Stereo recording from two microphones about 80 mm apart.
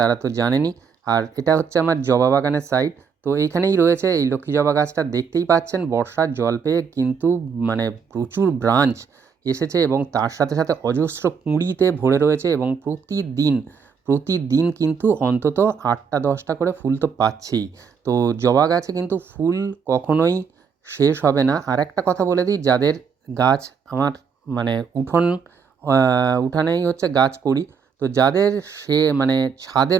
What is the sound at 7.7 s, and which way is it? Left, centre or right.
Speech, right.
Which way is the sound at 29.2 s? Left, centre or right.
Right.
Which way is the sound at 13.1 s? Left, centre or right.
Right.